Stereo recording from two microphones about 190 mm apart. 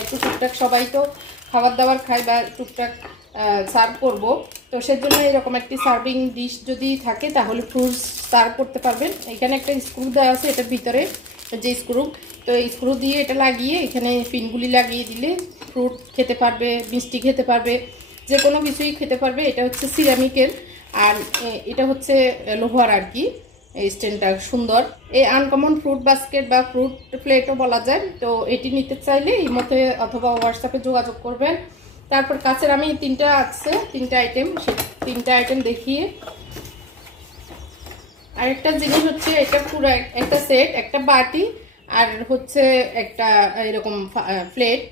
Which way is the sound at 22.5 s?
40° right (ahead or behind).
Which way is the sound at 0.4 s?
35° right (ahead or behind).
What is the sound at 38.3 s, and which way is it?
A woman's voice, 40° right (ahead or behind).